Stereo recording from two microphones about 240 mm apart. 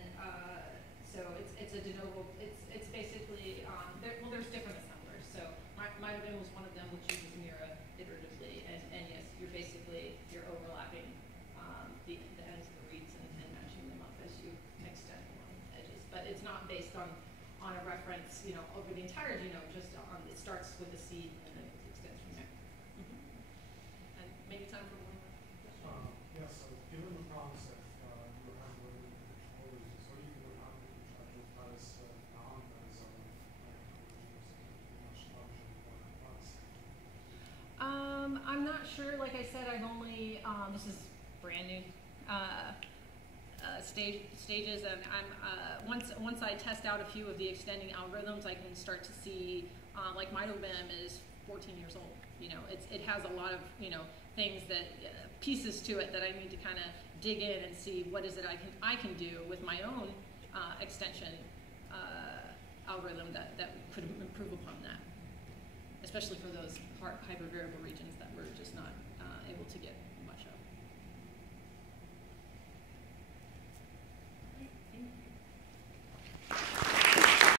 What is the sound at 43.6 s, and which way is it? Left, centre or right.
A woman's voice, centre.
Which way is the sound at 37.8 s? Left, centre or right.
Centre.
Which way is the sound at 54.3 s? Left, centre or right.
Centre.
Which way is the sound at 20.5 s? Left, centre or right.
Centre.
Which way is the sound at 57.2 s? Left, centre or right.
Left.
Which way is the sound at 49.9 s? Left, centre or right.
Centre.